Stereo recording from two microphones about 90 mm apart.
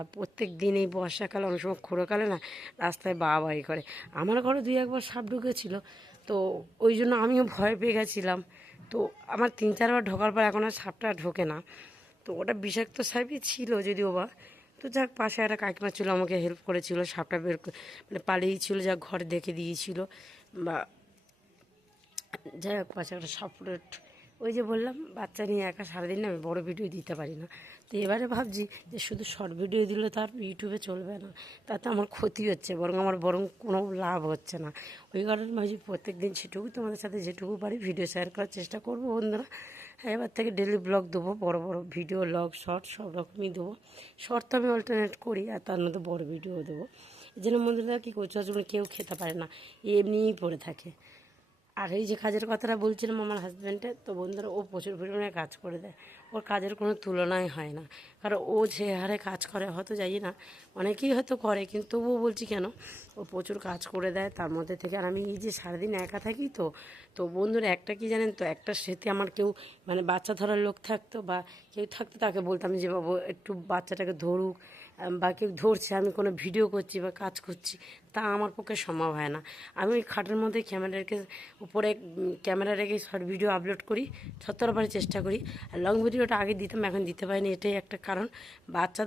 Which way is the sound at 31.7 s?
45° right (ahead or behind).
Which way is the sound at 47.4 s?
90° right.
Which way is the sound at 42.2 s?
50° right (ahead or behind).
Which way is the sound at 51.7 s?
35° right (ahead or behind).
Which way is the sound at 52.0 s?
55° right (ahead or behind).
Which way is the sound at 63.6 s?
5° right (ahead or behind).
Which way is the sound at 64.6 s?
45° right (ahead or behind).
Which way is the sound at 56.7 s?
5° right (ahead or behind).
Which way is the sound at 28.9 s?
60° right (ahead or behind).